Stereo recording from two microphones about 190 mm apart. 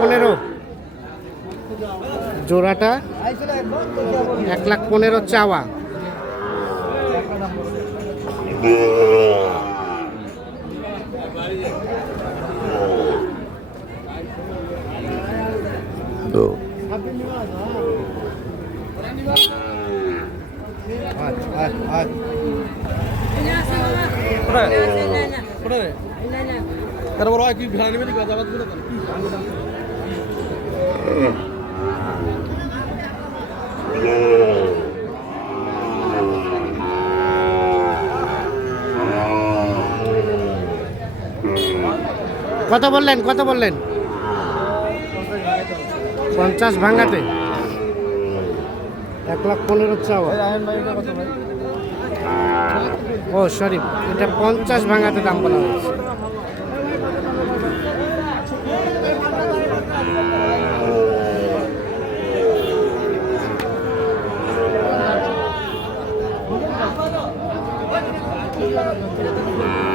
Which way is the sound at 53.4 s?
5° right (ahead or behind).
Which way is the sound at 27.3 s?
45° left (ahead or behind).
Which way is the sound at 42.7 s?
Centre (ahead or behind).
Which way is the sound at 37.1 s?
20° right (ahead or behind).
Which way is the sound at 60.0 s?
55° right (ahead or behind).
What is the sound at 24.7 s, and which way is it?
Chatter, 60° left (ahead or behind).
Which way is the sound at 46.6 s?
Centre (ahead or behind).